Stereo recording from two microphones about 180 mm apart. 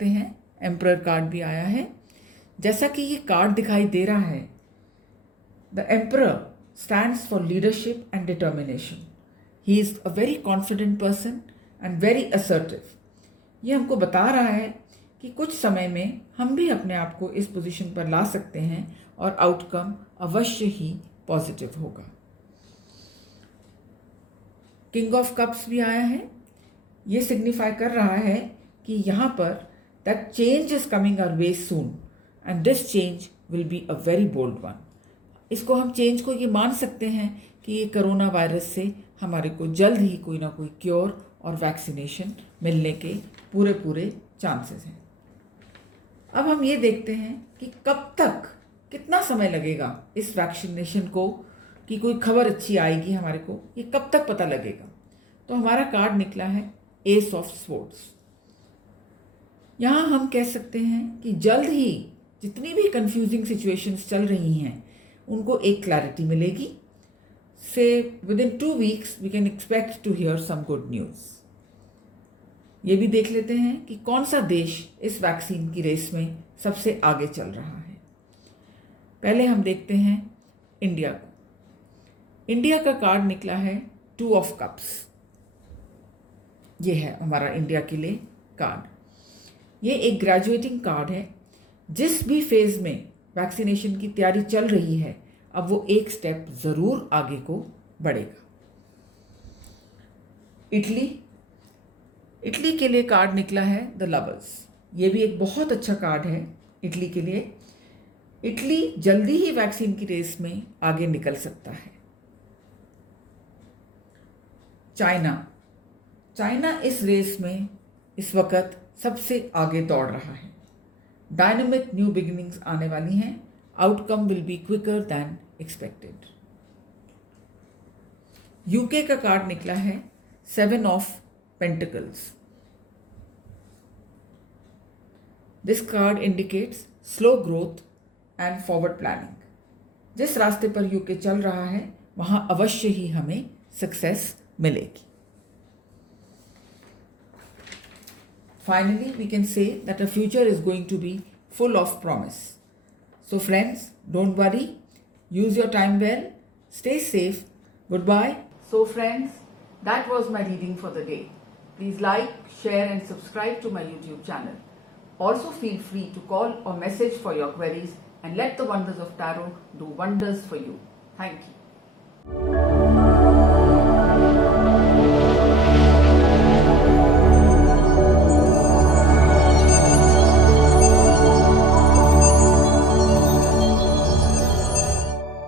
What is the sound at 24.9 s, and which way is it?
Speech, 50° right (ahead or behind).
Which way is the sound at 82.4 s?
40° right (ahead or behind).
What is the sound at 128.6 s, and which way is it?
A woman's voice, 55° right (ahead or behind).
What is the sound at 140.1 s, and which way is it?
Speech, 55° right (ahead or behind).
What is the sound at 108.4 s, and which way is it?
A woman's voice, 55° right (ahead or behind).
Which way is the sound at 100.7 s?
60° right (ahead or behind).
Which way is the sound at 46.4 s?
50° right (ahead or behind).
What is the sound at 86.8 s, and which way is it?
Speech, 45° right (ahead or behind).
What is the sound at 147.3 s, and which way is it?
Mechanisms, 70° right (ahead or behind).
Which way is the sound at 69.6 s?
40° right (ahead or behind).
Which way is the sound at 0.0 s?
55° right (ahead or behind).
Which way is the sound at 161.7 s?
10° right (ahead or behind).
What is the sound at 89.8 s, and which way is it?
Speech, 45° right (ahead or behind).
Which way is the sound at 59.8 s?
45° right (ahead or behind).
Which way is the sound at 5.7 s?
55° right (ahead or behind).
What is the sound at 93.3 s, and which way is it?
A woman's voice, 45° right (ahead or behind).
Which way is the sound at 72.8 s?
50° right (ahead or behind).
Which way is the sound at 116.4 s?
65° right (ahead or behind).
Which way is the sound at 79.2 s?
45° right (ahead or behind).